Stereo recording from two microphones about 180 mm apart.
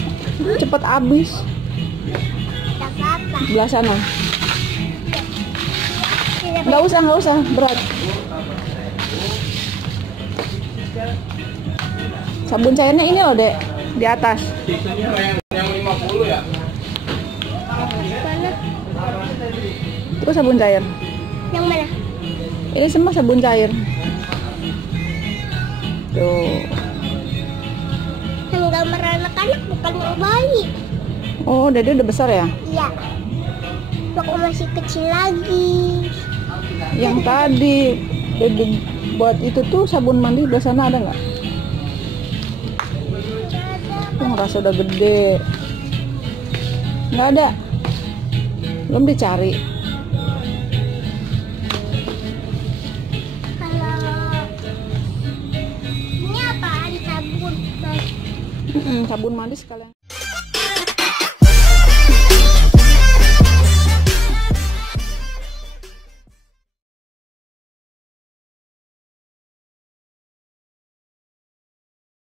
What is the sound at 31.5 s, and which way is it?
A woman's voice, 35° left (ahead or behind).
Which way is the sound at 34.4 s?
20° right (ahead or behind).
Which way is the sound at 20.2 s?
25° left (ahead or behind).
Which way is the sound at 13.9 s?
5° left (ahead or behind).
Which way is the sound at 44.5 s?
25° left (ahead or behind).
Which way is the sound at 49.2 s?
30° left (ahead or behind).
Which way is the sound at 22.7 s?
30° left (ahead or behind).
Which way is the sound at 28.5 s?
30° right (ahead or behind).